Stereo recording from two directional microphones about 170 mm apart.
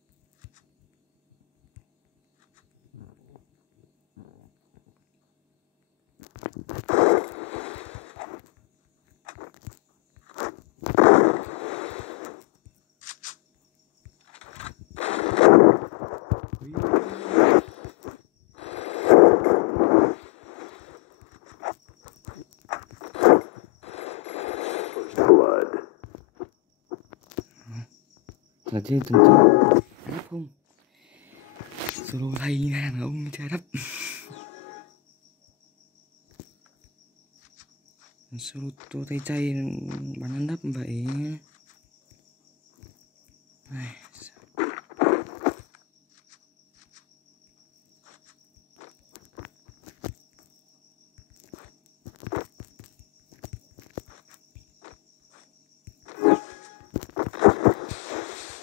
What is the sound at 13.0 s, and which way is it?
Camera, 50° left (ahead or behind).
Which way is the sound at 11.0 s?
45° left (ahead or behind).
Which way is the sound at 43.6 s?
10° right (ahead or behind).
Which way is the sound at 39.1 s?
10° right (ahead or behind).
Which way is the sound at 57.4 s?
45° left (ahead or behind).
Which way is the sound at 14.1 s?
40° left (ahead or behind).